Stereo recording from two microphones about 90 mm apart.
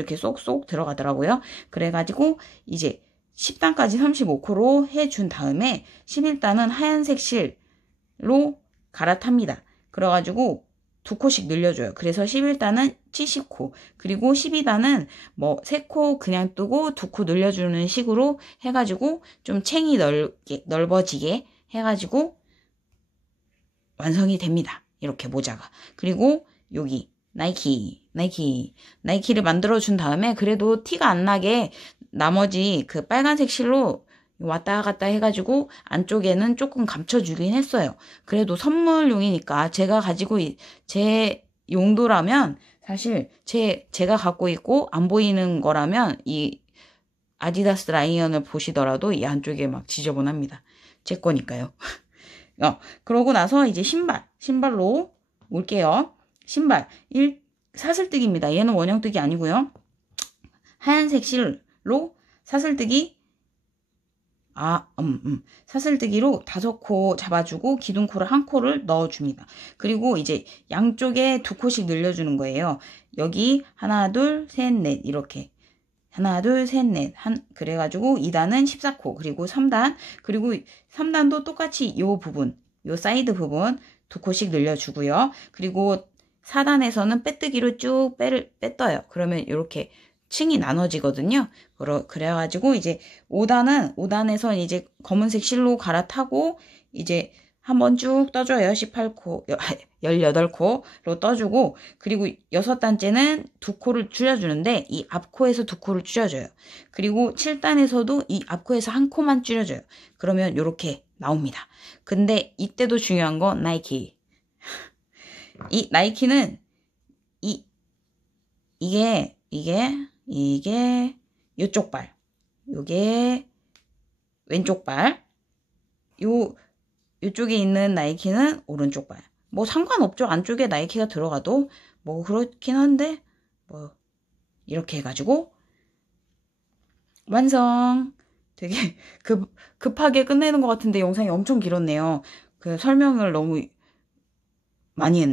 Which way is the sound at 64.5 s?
20° right (ahead or behind).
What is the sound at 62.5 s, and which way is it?
Speech, 25° right (ahead or behind).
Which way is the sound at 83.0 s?
25° right (ahead or behind).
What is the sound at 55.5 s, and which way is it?
A woman's voice, 20° right (ahead or behind).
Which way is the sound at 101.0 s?
20° right (ahead or behind).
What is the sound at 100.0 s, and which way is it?
Speech, 5° left (ahead or behind).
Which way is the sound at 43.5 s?
5° right (ahead or behind).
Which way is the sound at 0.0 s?
15° right (ahead or behind).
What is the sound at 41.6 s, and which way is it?
Speech, centre (ahead or behind).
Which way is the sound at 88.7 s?
Centre (ahead or behind).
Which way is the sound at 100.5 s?
Centre (ahead or behind).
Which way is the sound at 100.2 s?
15° left (ahead or behind).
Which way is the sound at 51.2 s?
10° left (ahead or behind).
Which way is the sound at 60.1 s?
25° right (ahead or behind).